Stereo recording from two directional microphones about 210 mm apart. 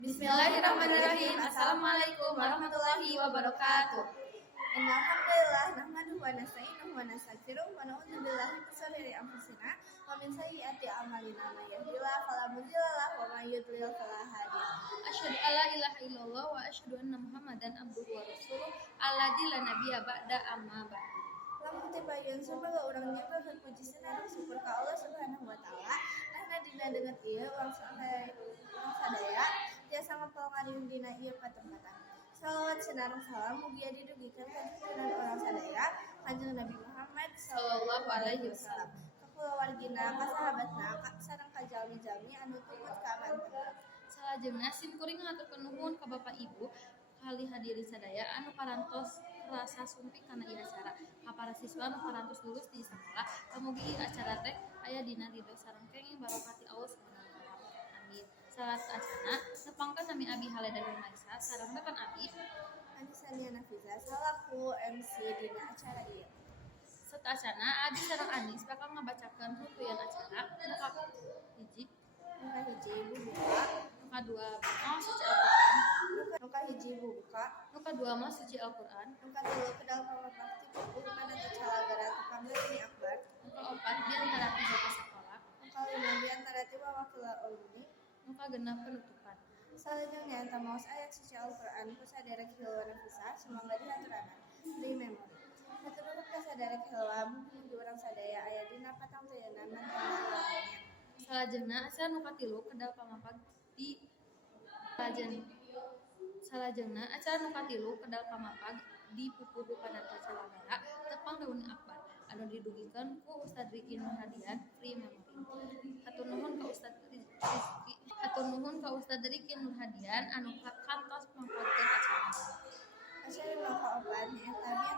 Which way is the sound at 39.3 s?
15° right (ahead or behind).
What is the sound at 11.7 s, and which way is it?
Child singing, 15° right (ahead or behind).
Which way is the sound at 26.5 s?
15° right (ahead or behind).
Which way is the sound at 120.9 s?
5° left (ahead or behind).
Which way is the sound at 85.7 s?
15° right (ahead or behind).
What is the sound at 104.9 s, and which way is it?
A woman's voice, 5° left (ahead or behind).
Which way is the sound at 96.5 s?
15° right (ahead or behind).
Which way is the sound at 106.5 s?
5° left (ahead or behind).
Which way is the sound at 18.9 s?
5° left (ahead or behind).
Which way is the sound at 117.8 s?
5° left (ahead or behind).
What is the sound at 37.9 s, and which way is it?
A woman's voice, 5° left (ahead or behind).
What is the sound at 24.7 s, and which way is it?
A woman's voice, 15° right (ahead or behind).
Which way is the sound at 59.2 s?
5° left (ahead or behind).